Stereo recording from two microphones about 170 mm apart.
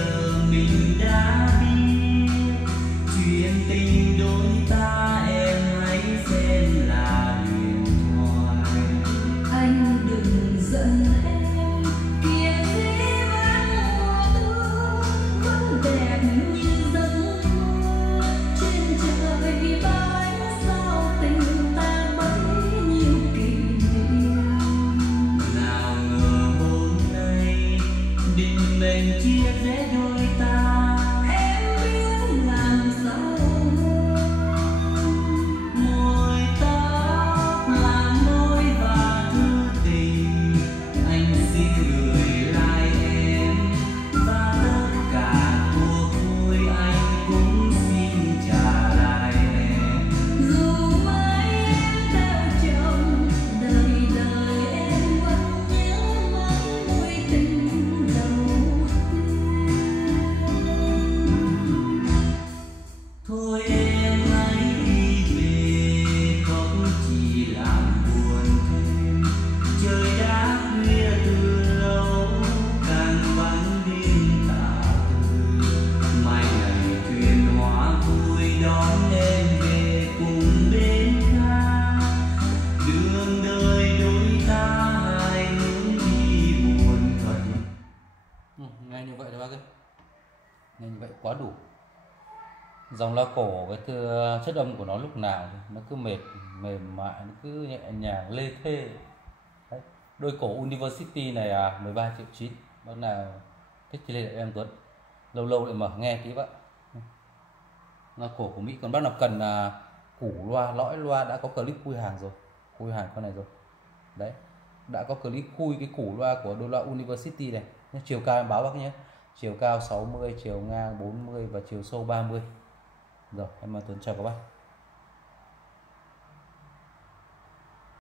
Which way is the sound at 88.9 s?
30° right (ahead or behind).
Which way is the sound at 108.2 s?
40° right (ahead or behind).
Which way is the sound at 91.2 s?
45° right (ahead or behind).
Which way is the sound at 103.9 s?
35° right (ahead or behind).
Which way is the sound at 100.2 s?
35° right (ahead or behind).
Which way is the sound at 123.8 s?
Centre (ahead or behind).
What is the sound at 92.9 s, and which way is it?
Speech, 40° right (ahead or behind).